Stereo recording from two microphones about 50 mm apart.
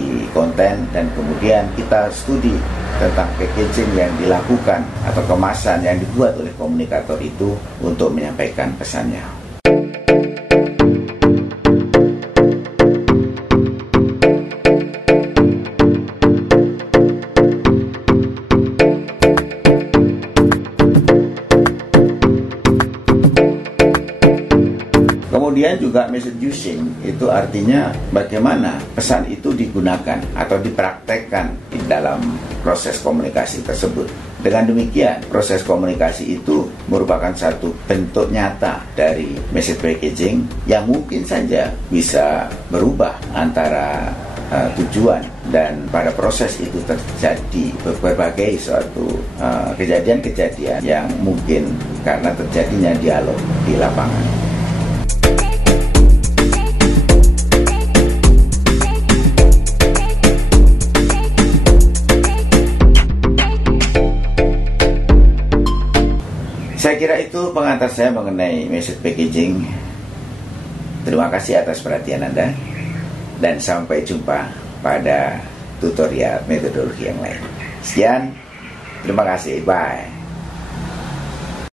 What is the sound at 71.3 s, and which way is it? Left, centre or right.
Speech, centre.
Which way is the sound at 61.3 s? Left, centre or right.
Centre.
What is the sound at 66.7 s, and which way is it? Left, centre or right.
Speech, centre.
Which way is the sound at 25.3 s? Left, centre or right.
Centre.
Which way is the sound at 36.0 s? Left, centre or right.
Left.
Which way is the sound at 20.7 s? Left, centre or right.
Centre.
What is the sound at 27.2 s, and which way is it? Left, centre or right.
Speech, centre.